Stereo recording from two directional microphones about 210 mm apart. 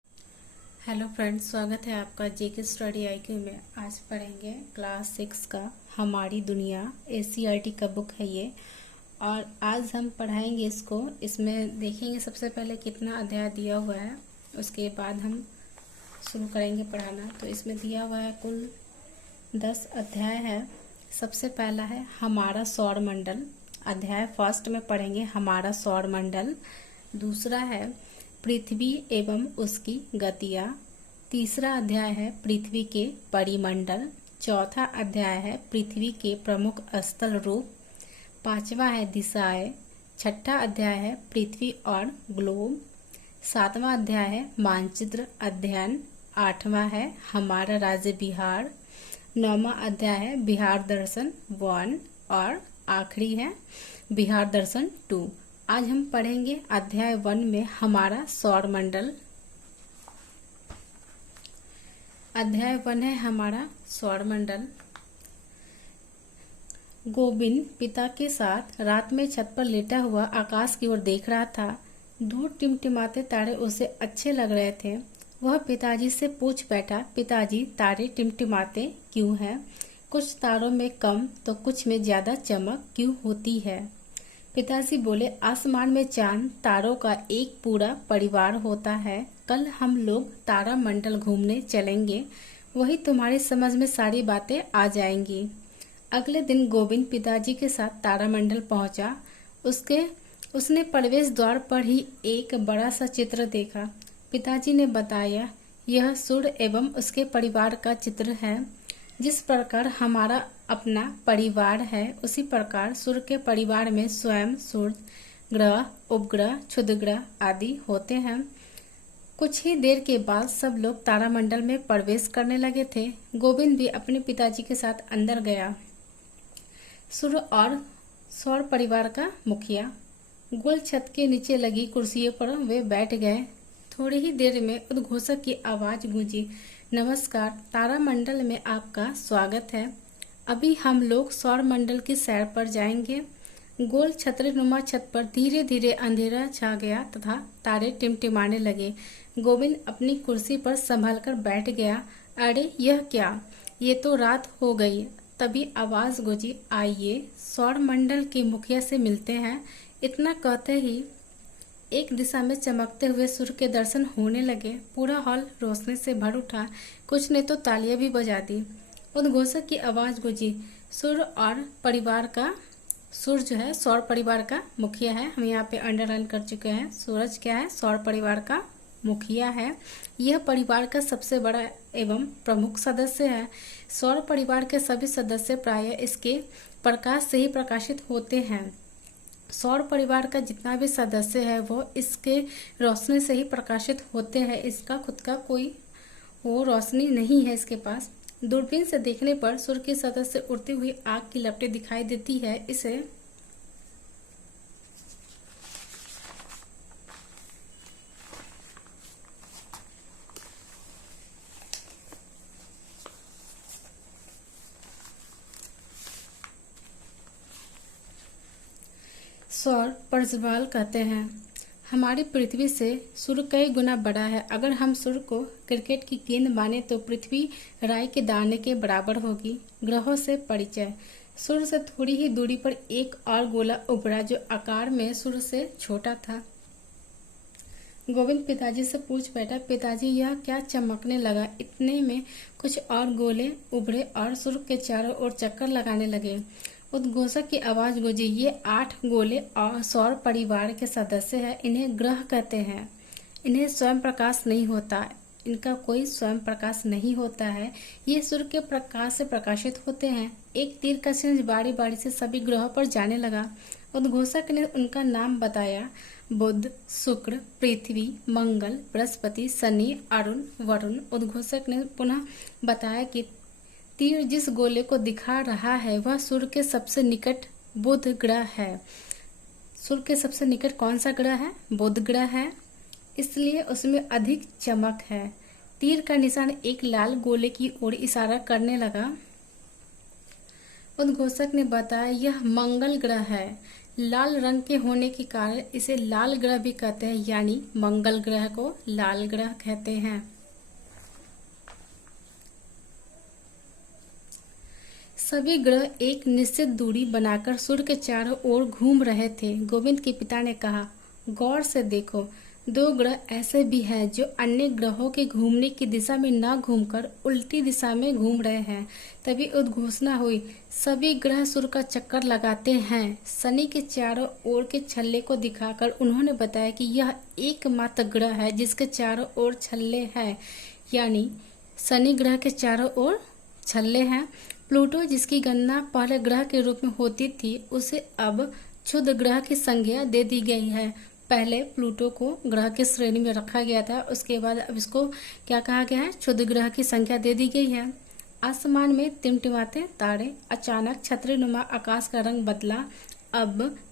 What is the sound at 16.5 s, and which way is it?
A woman's voice, 45° left (ahead or behind).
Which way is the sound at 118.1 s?
45° left (ahead or behind).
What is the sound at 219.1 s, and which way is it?
A woman's voice, 40° left (ahead or behind).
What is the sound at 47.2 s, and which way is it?
Speech, 40° left (ahead or behind).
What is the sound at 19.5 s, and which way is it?
A woman's voice, 35° left (ahead or behind).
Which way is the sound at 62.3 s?
40° left (ahead or behind).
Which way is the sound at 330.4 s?
45° left (ahead or behind).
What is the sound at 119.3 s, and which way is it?
A woman's voice, 40° left (ahead or behind).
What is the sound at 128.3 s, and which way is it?
A woman's voice, 40° left (ahead or behind).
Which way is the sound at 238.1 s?
40° left (ahead or behind).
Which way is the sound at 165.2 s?
50° left (ahead or behind).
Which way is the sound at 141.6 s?
50° left (ahead or behind).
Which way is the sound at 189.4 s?
50° left (ahead or behind).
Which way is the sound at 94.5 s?
45° left (ahead or behind).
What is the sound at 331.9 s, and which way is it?
A woman's voice, 50° left (ahead or behind).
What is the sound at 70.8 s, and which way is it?
A woman's voice, 40° left (ahead or behind).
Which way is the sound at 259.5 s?
40° left (ahead or behind).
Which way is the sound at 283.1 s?
45° left (ahead or behind).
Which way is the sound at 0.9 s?
50° left (ahead or behind).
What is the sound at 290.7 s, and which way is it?
A woman's voice, 45° left (ahead or behind).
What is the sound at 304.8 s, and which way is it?
Speech, 45° left (ahead or behind).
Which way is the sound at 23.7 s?
35° left (ahead or behind).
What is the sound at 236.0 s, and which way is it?
Speech, 45° left (ahead or behind).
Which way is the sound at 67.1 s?
30° left (ahead or behind).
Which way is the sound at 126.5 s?
45° left (ahead or behind).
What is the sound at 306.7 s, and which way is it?
A woman's voice, 45° left (ahead or behind).